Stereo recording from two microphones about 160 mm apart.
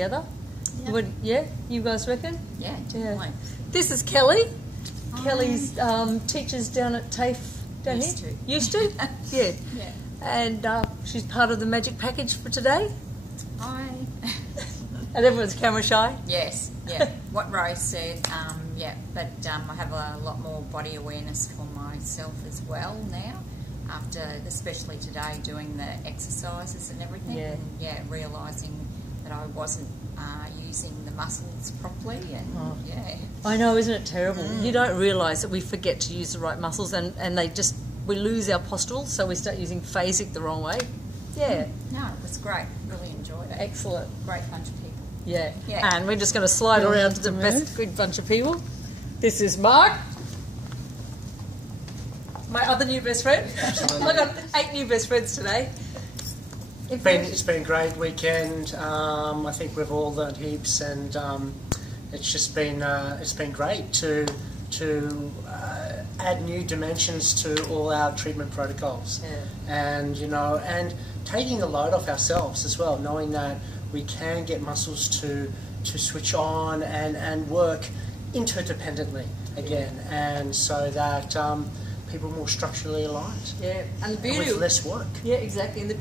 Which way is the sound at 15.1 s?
Centre (ahead or behind).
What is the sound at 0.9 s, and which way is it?
A woman's voice, centre (ahead or behind).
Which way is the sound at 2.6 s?
15° right (ahead or behind).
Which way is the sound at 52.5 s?
10° left (ahead or behind).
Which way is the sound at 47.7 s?
30° left (ahead or behind).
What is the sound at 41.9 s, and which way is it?
A woman's voice, 15° right (ahead or behind).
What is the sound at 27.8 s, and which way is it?
A woman's voice, 15° right (ahead or behind).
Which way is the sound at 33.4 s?
Centre (ahead or behind).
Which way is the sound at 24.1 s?
10° right (ahead or behind).